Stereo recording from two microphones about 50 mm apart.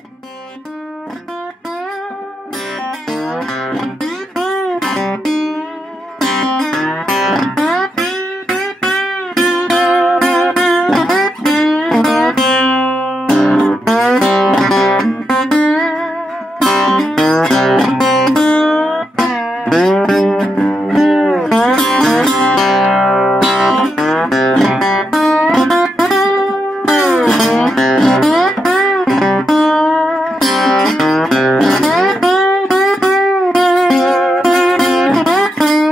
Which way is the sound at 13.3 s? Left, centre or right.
Centre.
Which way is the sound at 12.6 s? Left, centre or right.
Left.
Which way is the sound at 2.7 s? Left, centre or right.
Centre.